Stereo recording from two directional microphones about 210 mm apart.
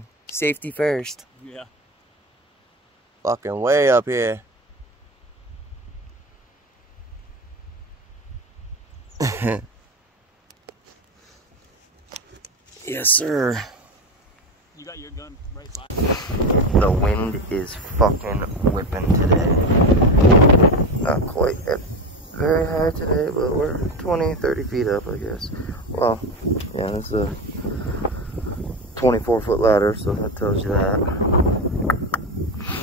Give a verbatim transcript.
Safety first. Yeah. Fucking way up here. Yes, sir. You got your gun right by. The wind is fucking whipping today. Not quite at very high today, but we're twenty, thirty feet up, I guess. Well, yeah, it's a twenty-four foot ladder, so that tells you that.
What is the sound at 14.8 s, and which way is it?
Speech, 15° left (ahead or behind).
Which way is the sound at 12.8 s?
10° left (ahead or behind).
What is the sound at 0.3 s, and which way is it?
Speech, 10° left (ahead or behind).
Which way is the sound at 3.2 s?
15° right (ahead or behind).